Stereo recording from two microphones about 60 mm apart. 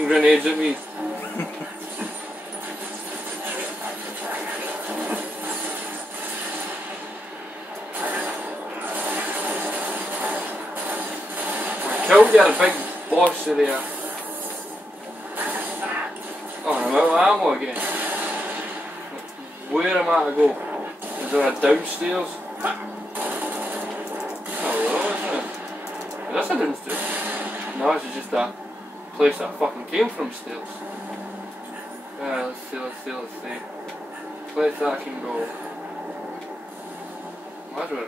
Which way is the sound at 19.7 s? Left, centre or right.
Centre.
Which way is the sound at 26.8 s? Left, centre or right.
Right.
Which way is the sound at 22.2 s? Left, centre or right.
Right.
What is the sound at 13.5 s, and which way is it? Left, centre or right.
A man's voice, centre.